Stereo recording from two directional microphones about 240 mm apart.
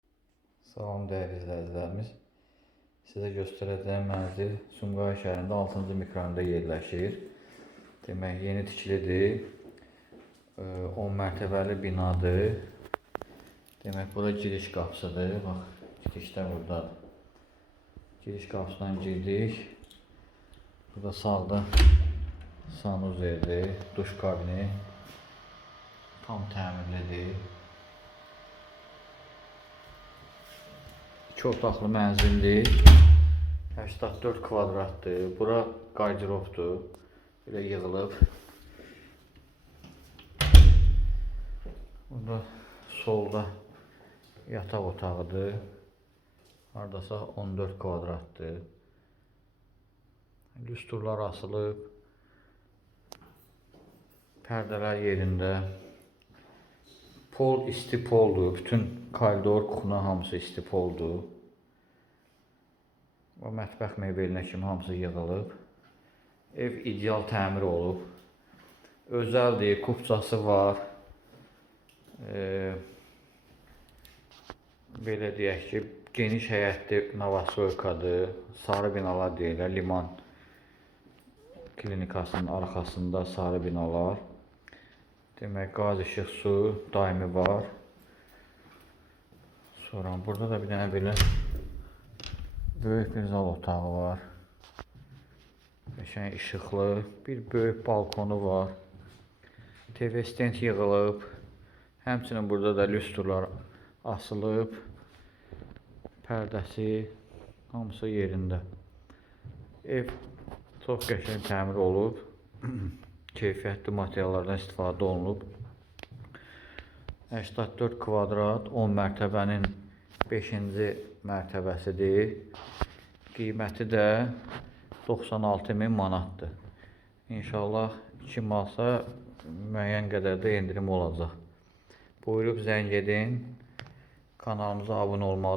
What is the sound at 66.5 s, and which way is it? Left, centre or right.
Speech, centre.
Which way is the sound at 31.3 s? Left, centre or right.
Centre.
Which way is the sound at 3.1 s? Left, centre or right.
Centre.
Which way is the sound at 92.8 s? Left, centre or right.
Centre.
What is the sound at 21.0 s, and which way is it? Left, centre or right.
Speech, centre.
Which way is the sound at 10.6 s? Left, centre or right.
Centre.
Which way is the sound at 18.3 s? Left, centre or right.
Centre.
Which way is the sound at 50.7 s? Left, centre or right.
Centre.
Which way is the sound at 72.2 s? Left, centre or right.
Centre.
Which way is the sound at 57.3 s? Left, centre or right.
Centre.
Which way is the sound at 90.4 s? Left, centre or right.
Centre.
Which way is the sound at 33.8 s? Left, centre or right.
Centre.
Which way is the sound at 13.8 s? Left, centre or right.
Left.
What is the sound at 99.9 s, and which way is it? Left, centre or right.
Speech, centre.